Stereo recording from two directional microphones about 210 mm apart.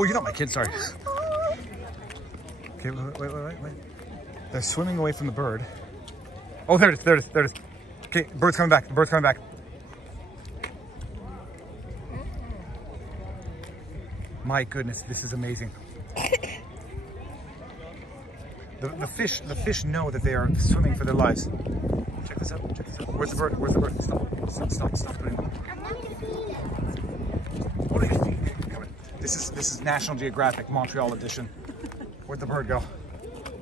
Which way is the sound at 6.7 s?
5° left (ahead or behind).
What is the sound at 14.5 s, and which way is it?
A man's voice, 5° left (ahead or behind).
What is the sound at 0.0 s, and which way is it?
Speech, 15° left (ahead or behind).